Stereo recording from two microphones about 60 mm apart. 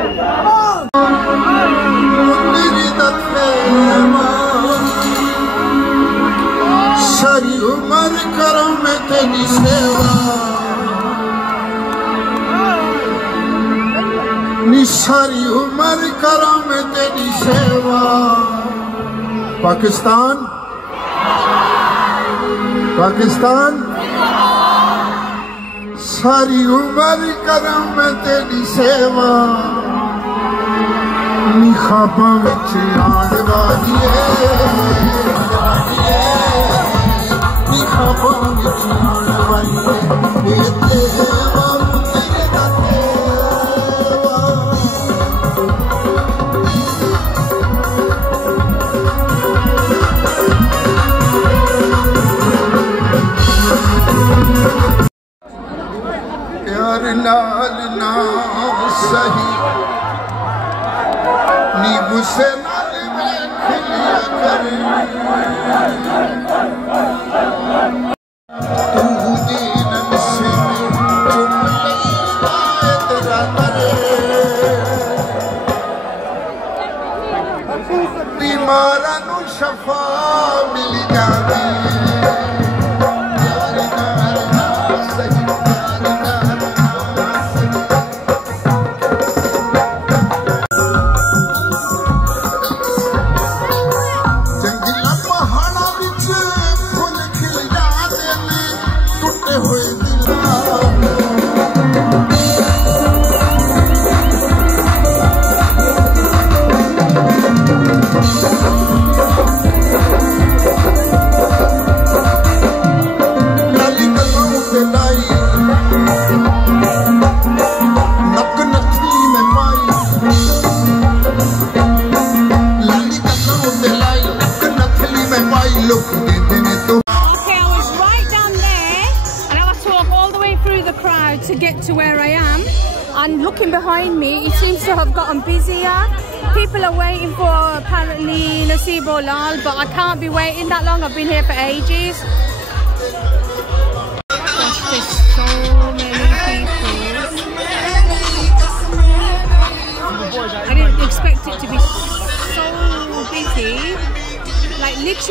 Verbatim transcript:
सारी उम्र करो मैं तेरी सेवा नी सारी उम्र करो मैं तेरी सेवा। पाकिस्तान पाकिस्तान सारी उम्र करो मैं तेरी सेवा नी ख्वाबां विच आण वालिए नी ख्वाबां विच आण वालिए लाल ना सही नी गुस्से नाल में खिलिया कर तू दीन से चुम लेना तेरा करे बीमारां नूं शफा मिल जावे to get to where I am, and looking behind me it seems to have gotten busier. People are waiting for apparently Naseeb or Lal, but I can't be waiting that long. I've been here for ages. Gosh, there's so many people. I didn't expect it to be so busy, like literally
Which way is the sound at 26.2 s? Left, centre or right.
Centre.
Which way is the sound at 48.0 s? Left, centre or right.
Left.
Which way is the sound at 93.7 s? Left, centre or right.
Left.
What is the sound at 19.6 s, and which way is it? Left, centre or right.
A man's voice, left.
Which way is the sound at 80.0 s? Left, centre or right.
Centre.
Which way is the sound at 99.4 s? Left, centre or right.
Left.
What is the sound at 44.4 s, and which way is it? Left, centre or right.
Music, left.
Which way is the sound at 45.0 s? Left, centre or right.
Left.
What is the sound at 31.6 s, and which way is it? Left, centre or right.
Music, centre.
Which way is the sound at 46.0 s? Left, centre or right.
Centre.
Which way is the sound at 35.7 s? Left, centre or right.
Left.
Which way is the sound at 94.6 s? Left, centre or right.
Left.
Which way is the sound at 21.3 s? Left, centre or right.
Centre.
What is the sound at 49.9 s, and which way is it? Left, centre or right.
Music, centre.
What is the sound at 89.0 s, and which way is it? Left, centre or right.
Music, centre.